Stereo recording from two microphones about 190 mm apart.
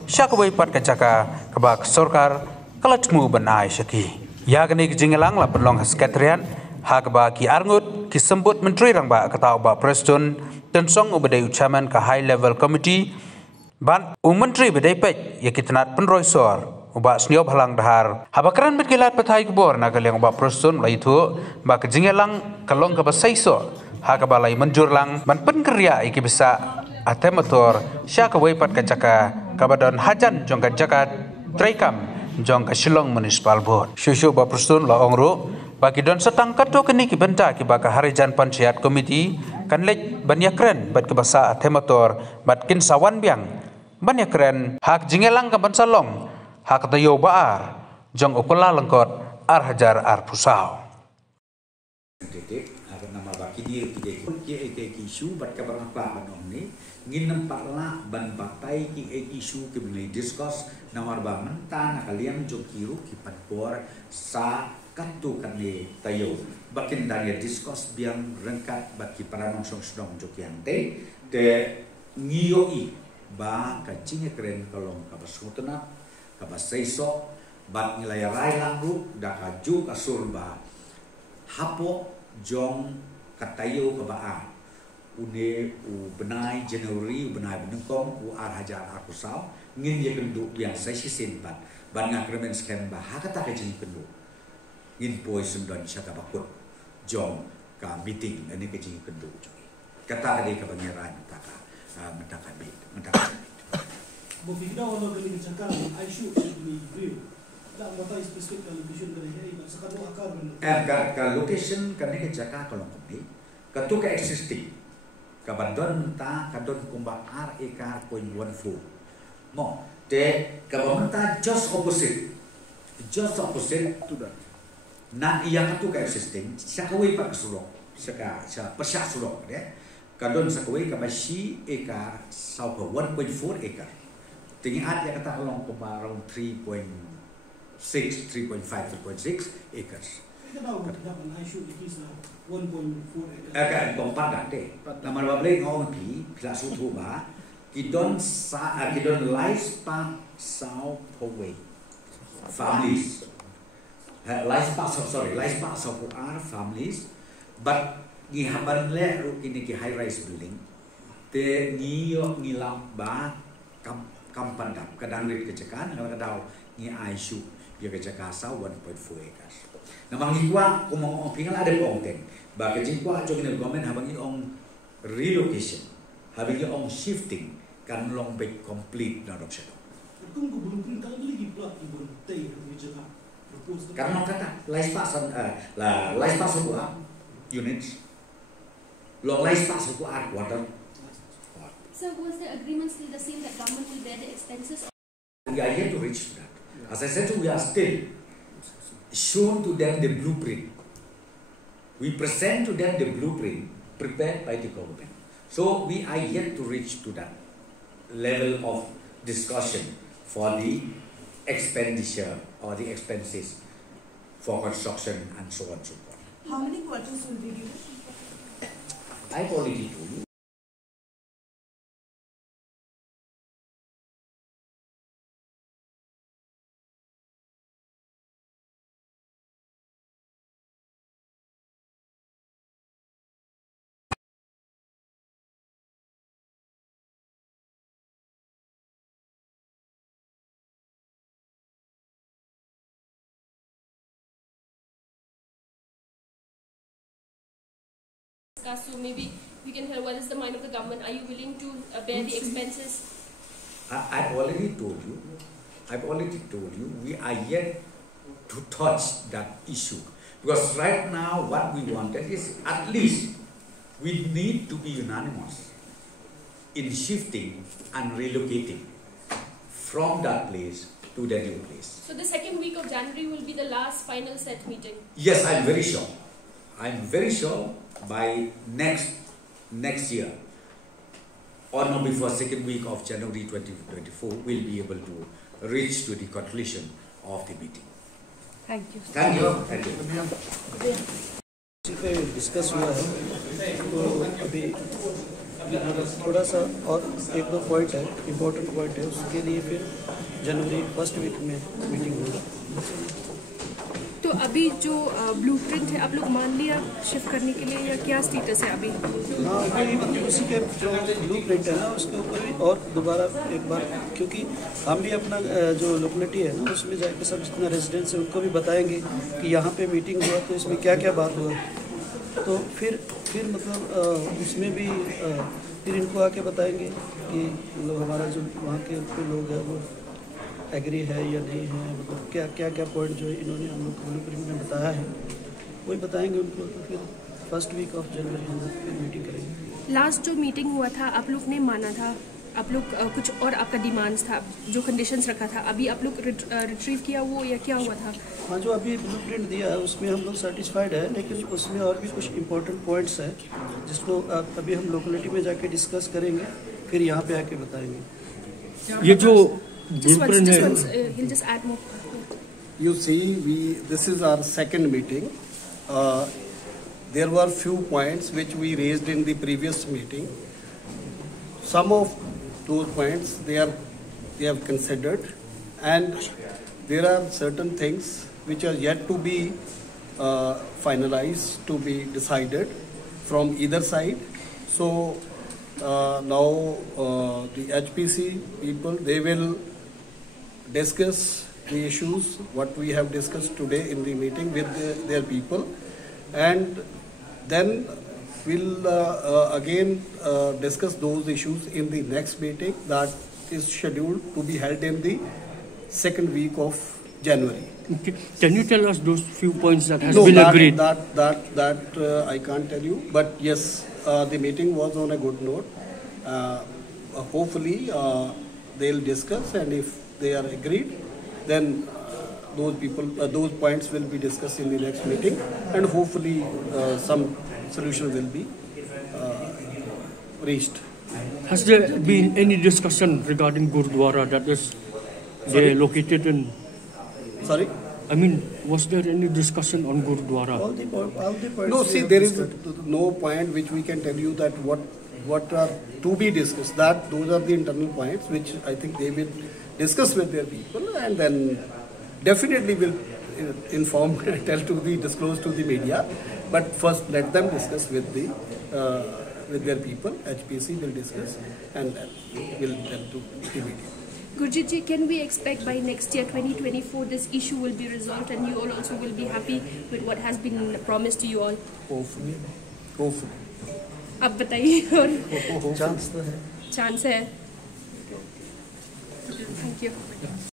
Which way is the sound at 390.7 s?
5° right (ahead or behind).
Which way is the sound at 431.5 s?
45° right (ahead or behind).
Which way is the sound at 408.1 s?
45° right (ahead or behind).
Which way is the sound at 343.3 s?
50° left (ahead or behind).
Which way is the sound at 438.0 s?
45° right (ahead or behind).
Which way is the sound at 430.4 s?
5° right (ahead or behind).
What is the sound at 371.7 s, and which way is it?
A man's voice, 5° right (ahead or behind).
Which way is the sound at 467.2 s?
45° left (ahead or behind).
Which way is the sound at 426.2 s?
5° right (ahead or behind).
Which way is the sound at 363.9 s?
10° right (ahead or behind).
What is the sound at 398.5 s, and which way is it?
A man's voice, 5° right (ahead or behind).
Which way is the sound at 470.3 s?
45° left (ahead or behind).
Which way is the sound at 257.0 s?
Centre (ahead or behind).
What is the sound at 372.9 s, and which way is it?
A man's voice, 5° right (ahead or behind).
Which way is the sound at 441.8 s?
10° right (ahead or behind).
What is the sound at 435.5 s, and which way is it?
Speech, 45° right (ahead or behind).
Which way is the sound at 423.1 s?
5° right (ahead or behind).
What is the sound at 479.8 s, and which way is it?
A woman's voice, 50° left (ahead or behind).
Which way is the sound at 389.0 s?
10° right (ahead or behind).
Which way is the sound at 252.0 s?
30° right (ahead or behind).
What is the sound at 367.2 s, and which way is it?
A man's voice, centre (ahead or behind).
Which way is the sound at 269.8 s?
Centre (ahead or behind).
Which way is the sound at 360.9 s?
55° left (ahead or behind).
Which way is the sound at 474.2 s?
45° left (ahead or behind).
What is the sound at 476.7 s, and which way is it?
A woman's voice, 50° left (ahead or behind).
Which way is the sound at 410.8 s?
5° right (ahead or behind).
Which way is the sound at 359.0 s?
40° right (ahead or behind).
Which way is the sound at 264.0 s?
Centre (ahead or behind).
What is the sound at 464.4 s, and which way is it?
A woman's voice, 50° left (ahead or behind).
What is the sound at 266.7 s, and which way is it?
A man's voice, centre (ahead or behind).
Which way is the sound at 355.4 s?
5° right (ahead or behind).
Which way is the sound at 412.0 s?
Centre (ahead or behind).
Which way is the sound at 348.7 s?
5° right (ahead or behind).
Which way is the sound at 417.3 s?
5° right (ahead or behind).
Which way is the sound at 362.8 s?
20° right (ahead or behind).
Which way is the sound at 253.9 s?
5° left (ahead or behind).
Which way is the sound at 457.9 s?
10° right (ahead or behind).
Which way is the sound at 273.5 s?
30° right (ahead or behind).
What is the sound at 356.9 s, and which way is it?
Speech, centre (ahead or behind).